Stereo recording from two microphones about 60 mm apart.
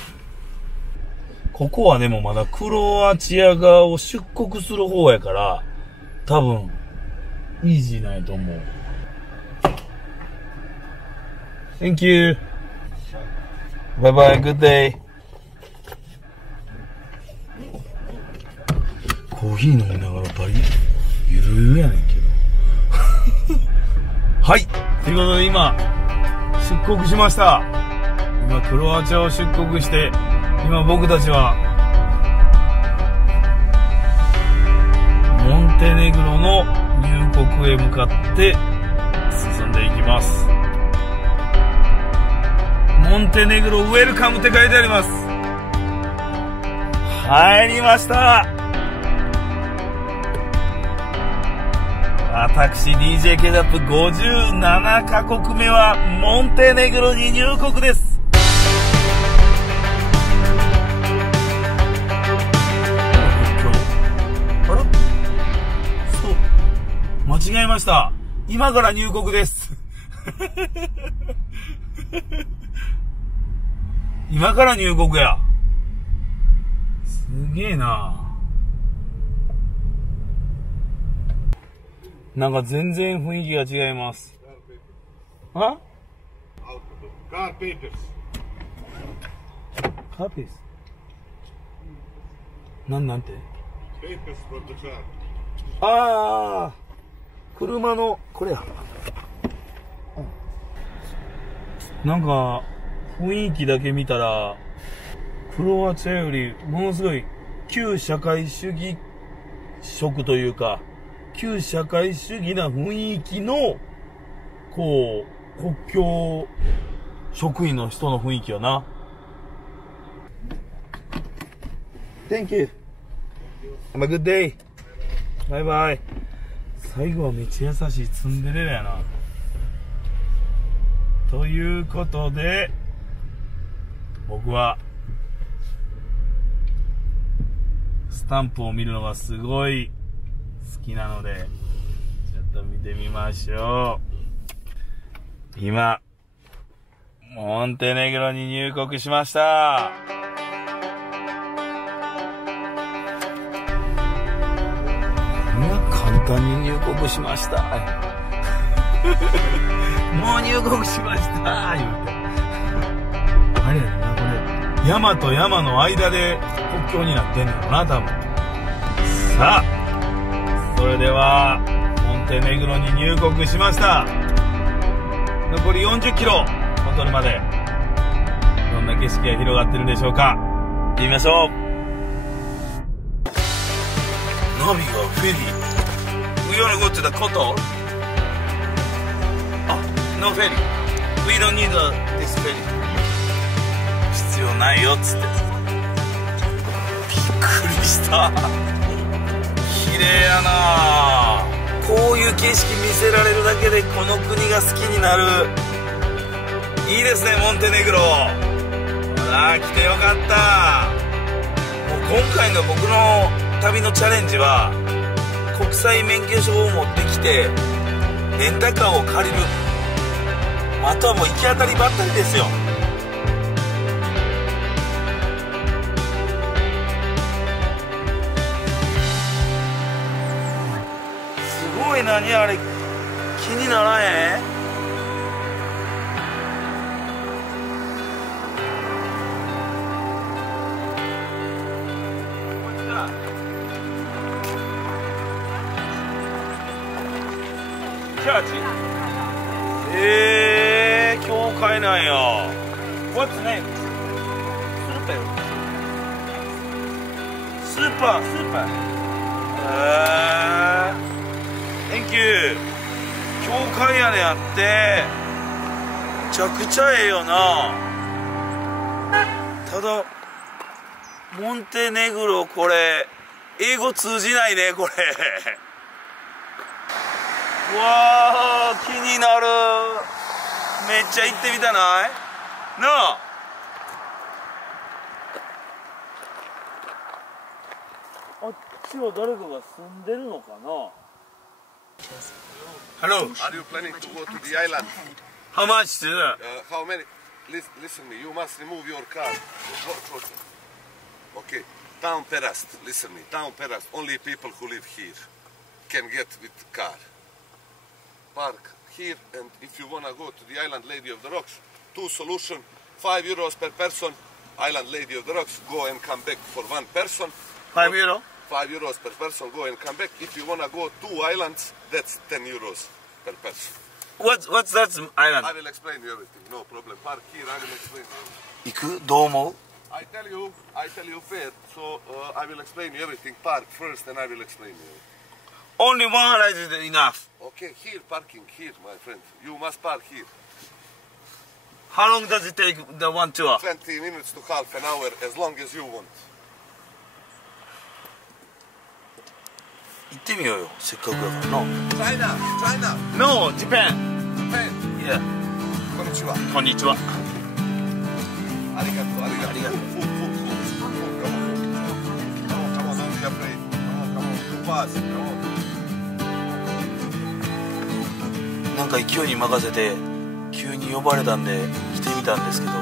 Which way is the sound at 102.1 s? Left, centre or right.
Right.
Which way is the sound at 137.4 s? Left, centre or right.
Centre.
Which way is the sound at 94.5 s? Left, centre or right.
Right.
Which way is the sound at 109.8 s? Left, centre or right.
Right.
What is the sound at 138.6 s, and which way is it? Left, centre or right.
Speech, centre.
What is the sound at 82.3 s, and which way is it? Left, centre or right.
A man's voice, right.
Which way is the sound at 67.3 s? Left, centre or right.
Right.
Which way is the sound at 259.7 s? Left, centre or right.
Centre.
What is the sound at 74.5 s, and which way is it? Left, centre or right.
A man's voice, centre.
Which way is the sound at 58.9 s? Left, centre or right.
Centre.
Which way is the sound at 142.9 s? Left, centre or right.
Centre.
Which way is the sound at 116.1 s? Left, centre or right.
Right.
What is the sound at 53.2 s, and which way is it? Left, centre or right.
Music, left.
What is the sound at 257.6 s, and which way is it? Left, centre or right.
A man's voice, centre.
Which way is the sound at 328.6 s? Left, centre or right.
Right.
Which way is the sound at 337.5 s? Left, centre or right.
Centre.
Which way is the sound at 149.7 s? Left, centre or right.
Centre.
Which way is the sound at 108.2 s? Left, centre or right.
Centre.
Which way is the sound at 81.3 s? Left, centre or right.
Centre.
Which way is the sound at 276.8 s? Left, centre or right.
Right.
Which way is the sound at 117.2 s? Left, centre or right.
Centre.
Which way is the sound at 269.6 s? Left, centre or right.
Centre.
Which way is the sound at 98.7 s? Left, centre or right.
Right.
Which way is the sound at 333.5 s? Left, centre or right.
Left.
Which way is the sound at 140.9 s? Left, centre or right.
Centre.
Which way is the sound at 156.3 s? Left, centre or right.
Centre.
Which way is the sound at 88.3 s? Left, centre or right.
Left.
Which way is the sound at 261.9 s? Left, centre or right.
Centre.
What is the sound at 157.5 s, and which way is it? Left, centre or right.
Music, centre.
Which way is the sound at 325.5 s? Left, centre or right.
Centre.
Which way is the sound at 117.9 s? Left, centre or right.
Centre.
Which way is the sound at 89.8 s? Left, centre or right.
Right.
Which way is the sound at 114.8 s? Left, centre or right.
Right.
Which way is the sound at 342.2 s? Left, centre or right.
Centre.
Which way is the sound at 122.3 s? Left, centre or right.
Centre.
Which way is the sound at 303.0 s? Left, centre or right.
Centre.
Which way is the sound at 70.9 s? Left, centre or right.
Centre.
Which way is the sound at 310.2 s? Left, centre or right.
Centre.